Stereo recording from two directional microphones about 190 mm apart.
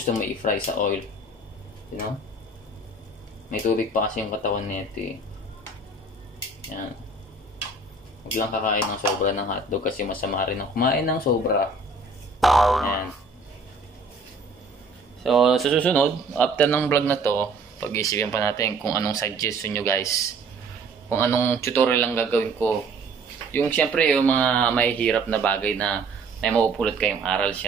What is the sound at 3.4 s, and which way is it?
Speech, 45° left (ahead or behind).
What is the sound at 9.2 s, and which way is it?
Speech, 45° left (ahead or behind).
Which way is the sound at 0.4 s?
45° left (ahead or behind).